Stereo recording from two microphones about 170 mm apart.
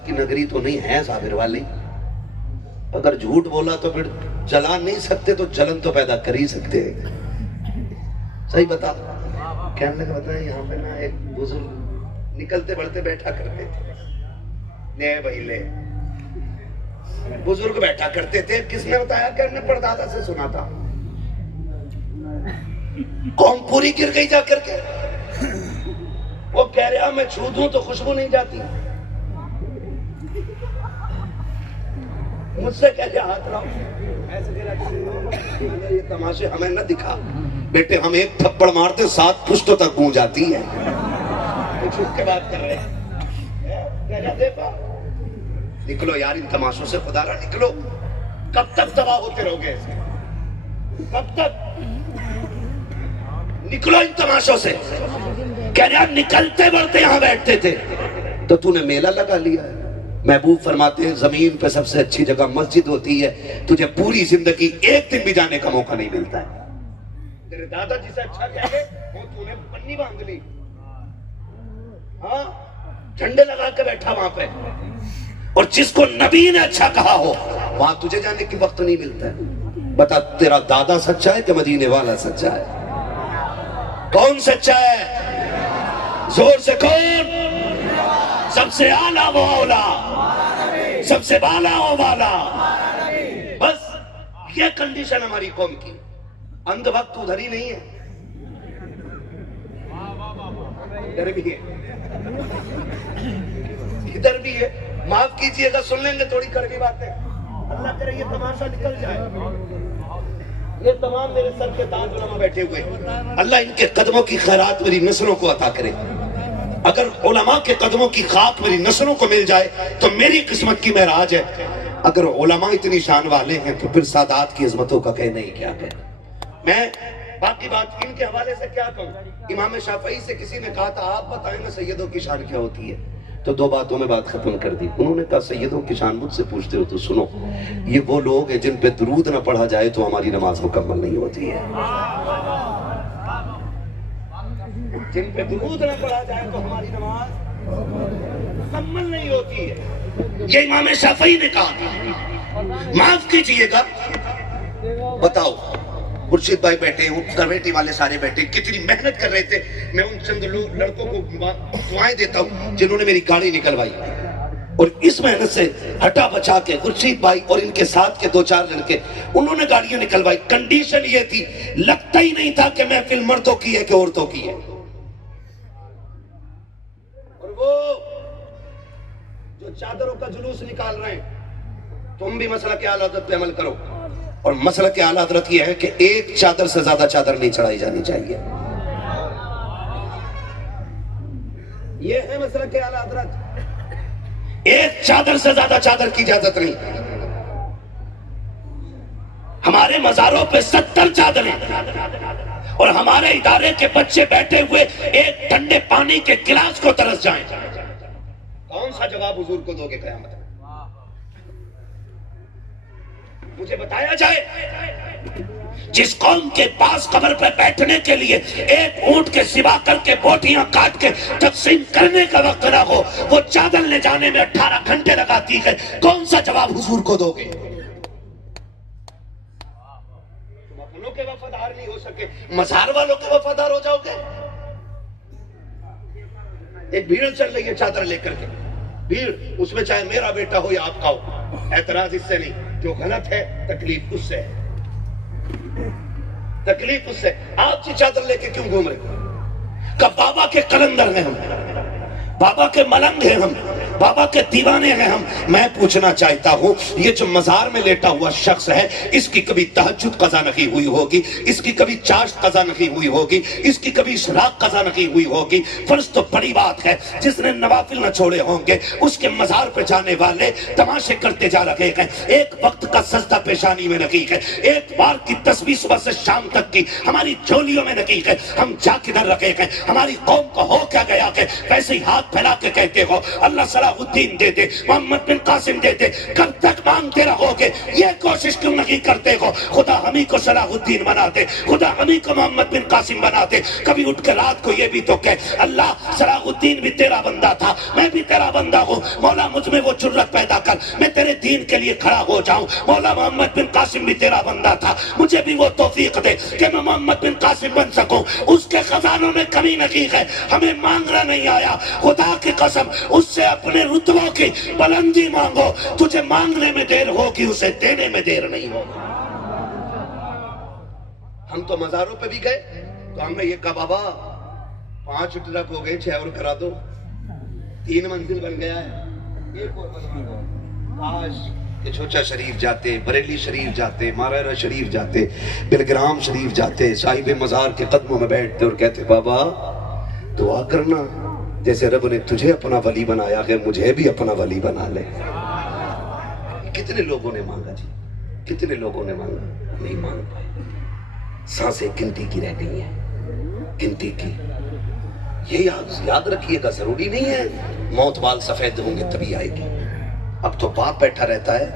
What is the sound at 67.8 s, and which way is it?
A man's voice, 55° left (ahead or behind).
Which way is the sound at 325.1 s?
45° left (ahead or behind).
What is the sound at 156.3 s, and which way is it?
Speech, 50° left (ahead or behind).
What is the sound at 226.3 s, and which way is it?
A man's voice, 40° left (ahead or behind).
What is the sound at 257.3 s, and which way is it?
A man's voice, 50° left (ahead or behind).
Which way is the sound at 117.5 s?
50° left (ahead or behind).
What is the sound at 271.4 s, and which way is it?
A man's voice, 50° left (ahead or behind).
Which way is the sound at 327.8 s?
45° left (ahead or behind).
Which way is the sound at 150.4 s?
85° left.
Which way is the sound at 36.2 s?
45° left (ahead or behind).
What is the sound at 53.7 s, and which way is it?
Speech, 55° left (ahead or behind).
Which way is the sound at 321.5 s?
50° left (ahead or behind).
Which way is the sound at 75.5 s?
60° left (ahead or behind).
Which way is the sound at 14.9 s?
55° left (ahead or behind).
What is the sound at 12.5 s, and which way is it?
A man's voice, 50° left (ahead or behind).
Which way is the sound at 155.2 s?
70° left (ahead or behind).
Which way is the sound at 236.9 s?
45° left (ahead or behind).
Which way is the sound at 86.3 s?
55° left (ahead or behind).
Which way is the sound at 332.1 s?
45° left (ahead or behind).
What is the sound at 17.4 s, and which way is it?
A man's voice, 55° left (ahead or behind).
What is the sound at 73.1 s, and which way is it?
A man's voice, 55° left (ahead or behind).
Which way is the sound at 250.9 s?
50° left (ahead or behind).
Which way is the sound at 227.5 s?
70° left (ahead or behind).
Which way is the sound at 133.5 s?
50° left (ahead or behind).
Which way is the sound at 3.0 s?
45° left (ahead or behind).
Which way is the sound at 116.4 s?
50° left (ahead or behind).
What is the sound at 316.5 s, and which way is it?
A man's voice, 50° left (ahead or behind).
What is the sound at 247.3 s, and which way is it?
A man's voice, 50° left (ahead or behind).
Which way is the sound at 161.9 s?
90° left.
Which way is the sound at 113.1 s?
45° left (ahead or behind).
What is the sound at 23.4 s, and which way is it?
A man's voice, 50° left (ahead or behind).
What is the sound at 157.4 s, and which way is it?
A man's voice, 25° left (ahead or behind).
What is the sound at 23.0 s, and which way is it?
Speech, 40° left (ahead or behind).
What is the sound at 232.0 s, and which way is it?
A man's voice, 45° left (ahead or behind).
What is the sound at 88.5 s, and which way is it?
A man's voice, 60° left (ahead or behind).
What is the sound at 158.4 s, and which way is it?
A man's voice, 35° left (ahead or behind).